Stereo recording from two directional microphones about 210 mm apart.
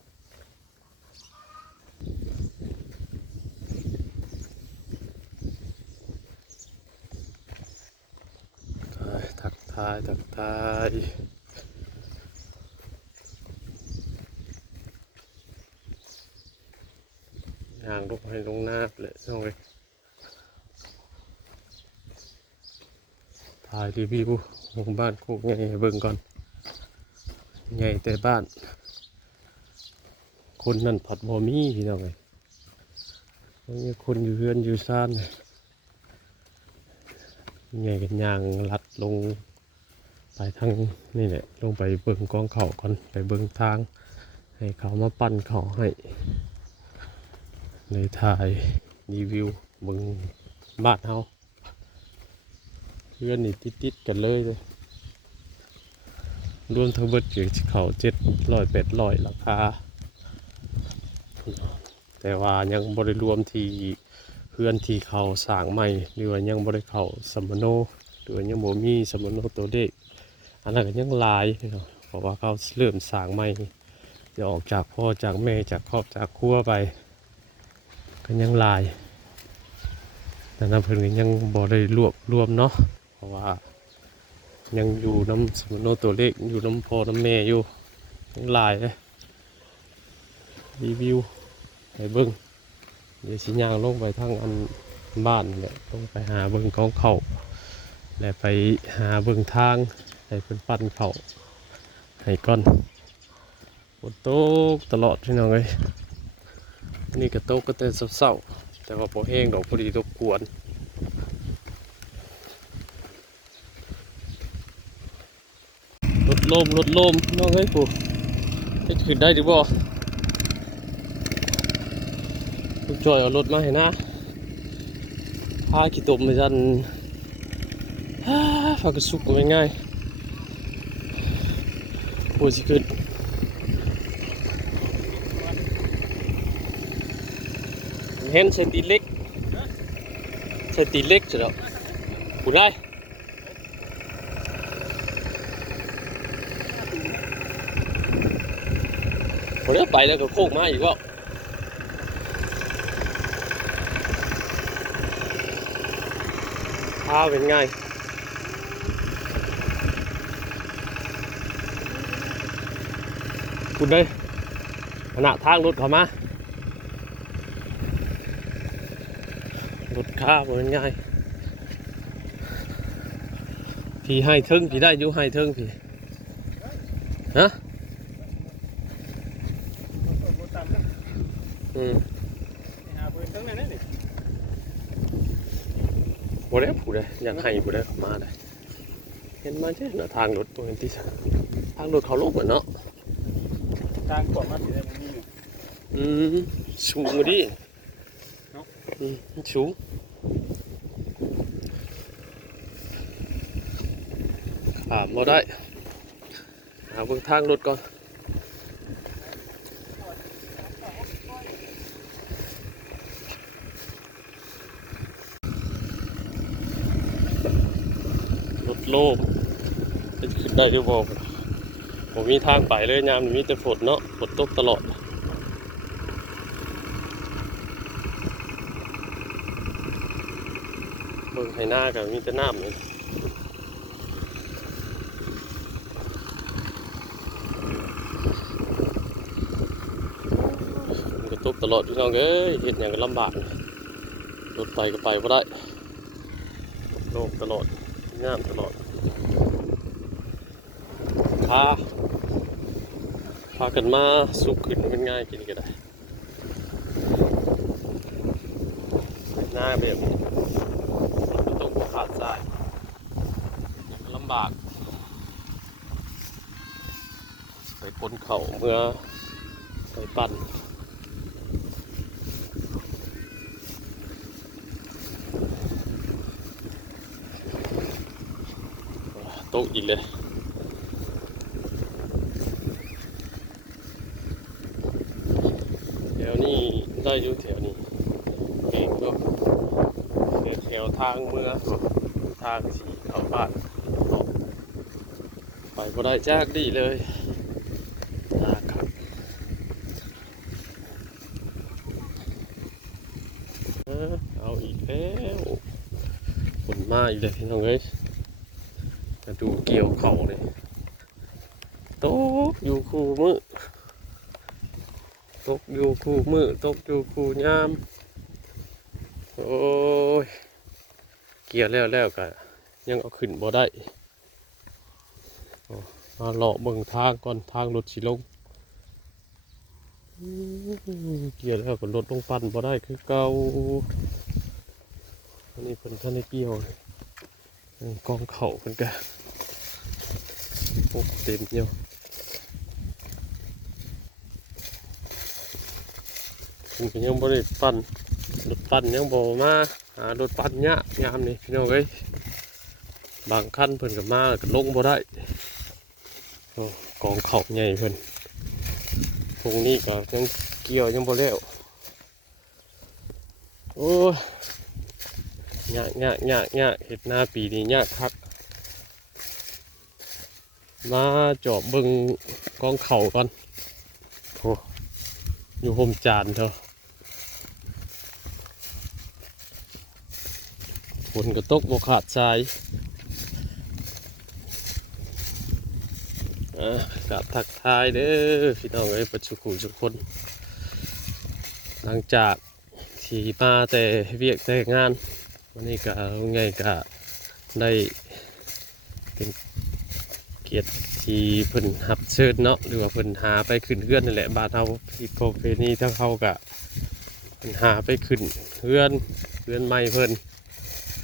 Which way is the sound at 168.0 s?
Centre (ahead or behind).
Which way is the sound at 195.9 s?
45° right (ahead or behind).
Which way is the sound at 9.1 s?
50° right (ahead or behind).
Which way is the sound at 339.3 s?
45° left (ahead or behind).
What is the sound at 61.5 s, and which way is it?
Speech, 50° right (ahead or behind).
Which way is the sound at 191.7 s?
40° right (ahead or behind).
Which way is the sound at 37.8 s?
40° right (ahead or behind).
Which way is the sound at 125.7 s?
30° right (ahead or behind).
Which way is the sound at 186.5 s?
45° right (ahead or behind).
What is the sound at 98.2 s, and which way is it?
Speech, 55° right (ahead or behind).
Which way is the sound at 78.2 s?
40° right (ahead or behind).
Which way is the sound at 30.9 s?
35° right (ahead or behind).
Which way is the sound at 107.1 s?
45° right (ahead or behind).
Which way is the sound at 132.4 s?
30° right (ahead or behind).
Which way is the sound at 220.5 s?
25° right (ahead or behind).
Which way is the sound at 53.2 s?
30° right (ahead or behind).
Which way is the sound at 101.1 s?
30° right (ahead or behind).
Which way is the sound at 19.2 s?
50° right (ahead or behind).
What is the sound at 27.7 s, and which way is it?
Speech, 45° right (ahead or behind).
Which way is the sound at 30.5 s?
45° right (ahead or behind).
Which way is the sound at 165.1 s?
35° right (ahead or behind).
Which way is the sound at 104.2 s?
25° right (ahead or behind).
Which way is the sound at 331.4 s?
30° right (ahead or behind).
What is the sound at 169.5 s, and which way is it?
Vehicle, 40° right (ahead or behind).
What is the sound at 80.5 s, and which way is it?
Speech, 40° right (ahead or behind).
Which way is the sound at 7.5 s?
50° left (ahead or behind).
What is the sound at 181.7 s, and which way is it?
Vehicle, 45° right (ahead or behind).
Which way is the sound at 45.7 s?
45° right (ahead or behind).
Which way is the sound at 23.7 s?
50° right (ahead or behind).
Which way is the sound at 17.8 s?
45° right (ahead or behind).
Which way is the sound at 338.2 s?
40° right (ahead or behind).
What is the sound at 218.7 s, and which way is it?
Vehicle, 40° right (ahead or behind).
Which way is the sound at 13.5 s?
50° left (ahead or behind).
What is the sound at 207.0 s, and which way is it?
Speech, 45° right (ahead or behind).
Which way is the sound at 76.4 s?
35° right (ahead or behind).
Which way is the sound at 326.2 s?
20° right (ahead or behind).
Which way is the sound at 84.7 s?
40° right (ahead or behind).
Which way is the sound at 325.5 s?
50° left (ahead or behind).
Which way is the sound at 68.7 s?
40° right (ahead or behind).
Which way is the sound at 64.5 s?
35° right (ahead or behind).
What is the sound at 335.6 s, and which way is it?
Speech, 30° right (ahead or behind).